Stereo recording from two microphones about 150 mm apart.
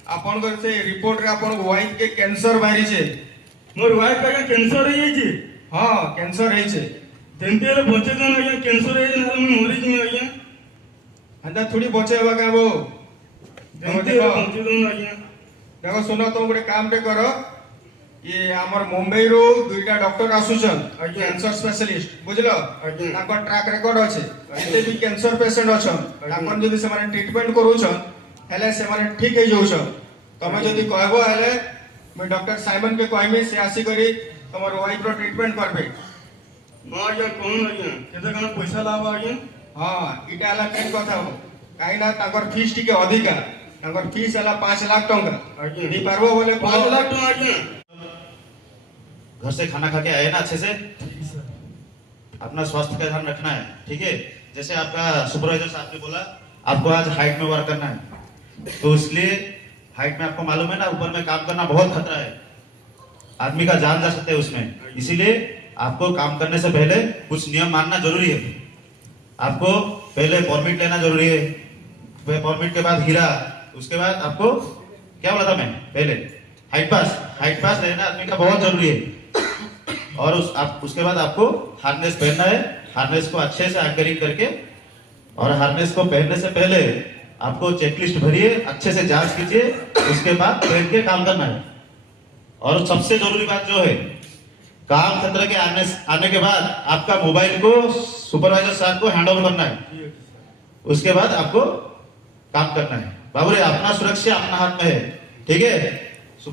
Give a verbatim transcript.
आपन से रिपोर्ट रे आपन वाइफ के कैंसर बाहरी छे मोर वाइफ का कैंसर है छी हां कैंसर है छे तेंते ले बचे जन आया कैंसर है जन हम मरि छी आया अंदा थोड़ी बचेबा का वो तेंते बचे जन आया देखो सुनो तो गोटे काम रे करो ये हमर मुंबई रो दुईटा डॉक्टर आसुछन कैंसर स्पेशलिस्ट बुझलो ताको ट्रैक रिकॉर्ड अछि एते भी कैंसर पेशेंट अछन ताकन जदी से माने ट्रीटमेंट करूछन हेले से माने ठीक हे जाउछन तमे जदी कहबो हेले मैं डॉक्टर साइमन के कहमी से आसी करी तमर वाइफ रो ट्रीटमेंट करबे मां या कोन आया केते कना पैसा लावा आया हां इटा हला केन कथा हो काईना ताकर फीस टिके अधिका ताकर फीस हला पाँच लाख टका दी पारबो बोले पाँच लाख टका आया घर से खाना खा के आए ना अच्छे से अपना स्वास्थ्य का ध्यान रखना है ठीक है जैसे आपका सुपरवाइजर साहब ने बोला आपको आज हाइट में वर्क करना है तो इसलिए हाइट में आपको मालूम है ना ऊपर में काम करना बहुत खतरा है आदमी का जान जा सकता है उसमें इसीलिए आपको काम करने से पहले कुछ नियम मानना जरूरी है आपको पहले परमिट लेना जरूरी है परमिट के बाद हीरा उसके बाद आपको क्या बोला था मैं पहले हाइट पास हाइट पास लेना आदमी का बहुत जरूरी है और उस आप उसके बाद आपको हार्नेस पहनना है हार्नेस को अच्छे से एंकरिंग करके और हार्नेस को पहनने से पहले आपको चेकलिस्ट भरिए अच्छे से जांच कीजिए उसके बाद पहन के काम करना है और सबसे जरूरी बात जो है काम खतरे के आने आने के बाद आपका मोबाइल को सुपरवाइजर साहब को हैंड ओवर करना है उसके बाद आपको काम करना है बाबू रे अपना सुरक्षा अपना हाथ में है ठीक है।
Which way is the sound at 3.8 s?
50° left (ahead or behind).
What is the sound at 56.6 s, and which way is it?
A man's voice, 45° left (ahead or behind).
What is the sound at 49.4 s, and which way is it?
A man's voice, 55° left (ahead or behind).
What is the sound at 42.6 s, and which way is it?
A man's voice, 40° left (ahead or behind).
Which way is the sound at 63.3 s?
50° left (ahead or behind).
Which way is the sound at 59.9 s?
50° left (ahead or behind).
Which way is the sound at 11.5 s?
50° left (ahead or behind).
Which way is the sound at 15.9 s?
70° left (ahead or behind).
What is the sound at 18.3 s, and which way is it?
A man's voice, 35° left (ahead or behind).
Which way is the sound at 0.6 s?
35° left (ahead or behind).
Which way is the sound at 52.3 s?
45° left (ahead or behind).